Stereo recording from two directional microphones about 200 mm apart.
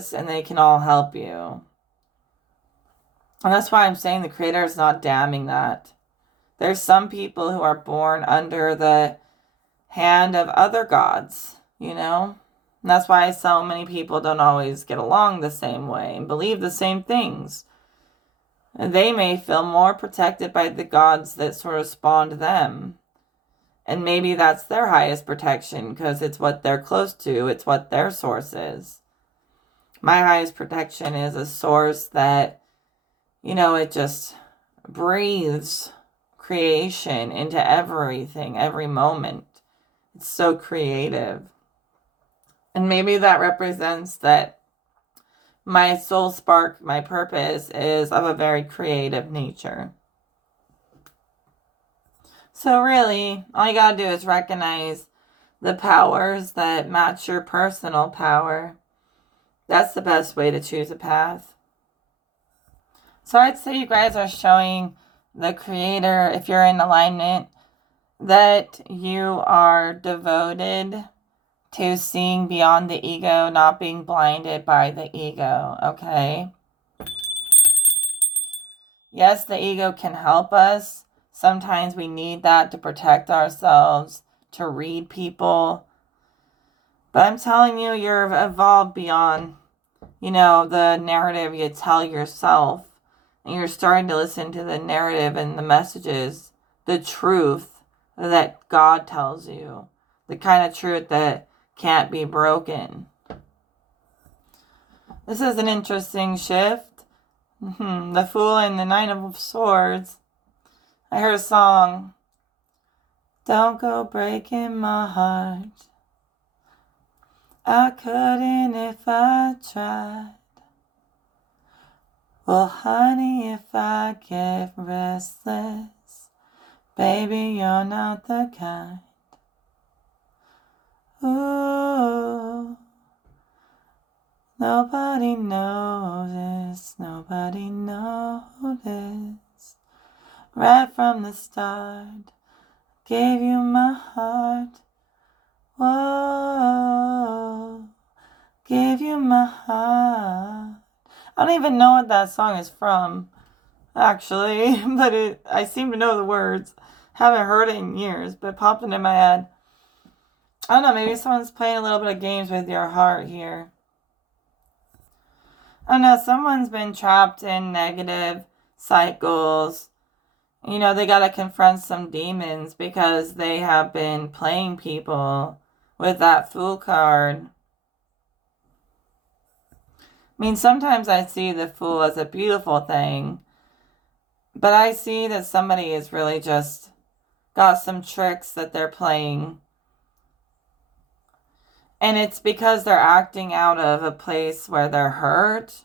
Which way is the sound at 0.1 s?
15° left (ahead or behind).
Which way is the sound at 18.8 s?
15° left (ahead or behind).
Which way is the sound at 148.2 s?
20° left (ahead or behind).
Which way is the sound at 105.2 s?
20° left (ahead or behind).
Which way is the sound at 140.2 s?
20° left (ahead or behind).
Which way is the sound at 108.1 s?
15° left (ahead or behind).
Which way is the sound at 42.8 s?
15° left (ahead or behind).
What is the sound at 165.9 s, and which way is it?
Speech, 15° left (ahead or behind).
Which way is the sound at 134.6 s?
20° left (ahead or behind).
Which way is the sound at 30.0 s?
15° left (ahead or behind).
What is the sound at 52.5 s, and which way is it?
Speech, 15° left (ahead or behind).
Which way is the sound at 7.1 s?
15° left (ahead or behind).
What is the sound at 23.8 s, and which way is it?
Speech, 15° left (ahead or behind).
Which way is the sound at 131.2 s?
20° left (ahead or behind).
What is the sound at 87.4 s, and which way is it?
A woman's voice, 15° left (ahead or behind).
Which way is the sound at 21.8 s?
15° left (ahead or behind).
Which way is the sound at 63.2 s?
15° left (ahead or behind).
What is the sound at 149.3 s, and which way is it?
Humming, 20° left (ahead or behind).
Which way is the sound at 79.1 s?
20° left (ahead or behind).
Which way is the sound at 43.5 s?
15° left (ahead or behind).